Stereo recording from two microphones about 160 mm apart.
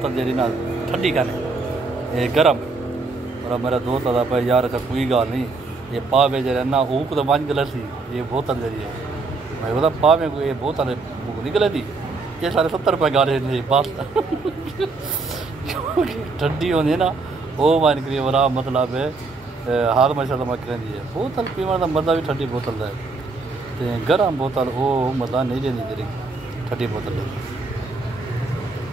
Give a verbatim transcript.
पंजे नाल ठंडी करने गर्म और मेरा दोस्त आता पे यार अच्छा कोई गल नहीं ये पावे जरा ना वो कुछ बंज गलत थी ये बोतल जरी है मैं बोला पावे को ये बोतल निकले थी ये सारे सत्तर रुपये गाले थे बस ठंडी होनी ना वो मान करिए बड़ा मतलब है हाथ में शर्मा करेंदी है बोतल पीवन का मजा भी ठंडी बोतल है तो गर्म बोतल वो मजा नहीं लेनी जी ठंडी बोतल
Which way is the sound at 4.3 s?
Centre (ahead or behind).